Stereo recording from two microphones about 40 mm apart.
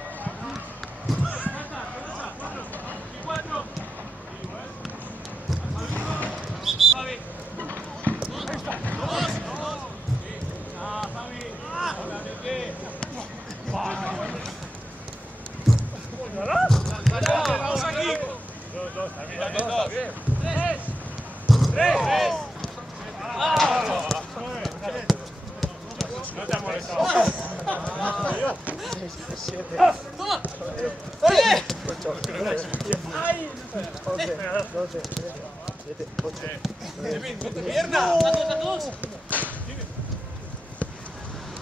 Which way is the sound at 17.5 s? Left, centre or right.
Centre.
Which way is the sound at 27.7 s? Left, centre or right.
Left.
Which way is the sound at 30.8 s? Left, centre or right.
Centre.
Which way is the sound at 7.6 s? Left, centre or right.
Right.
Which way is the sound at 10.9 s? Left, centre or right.
Centre.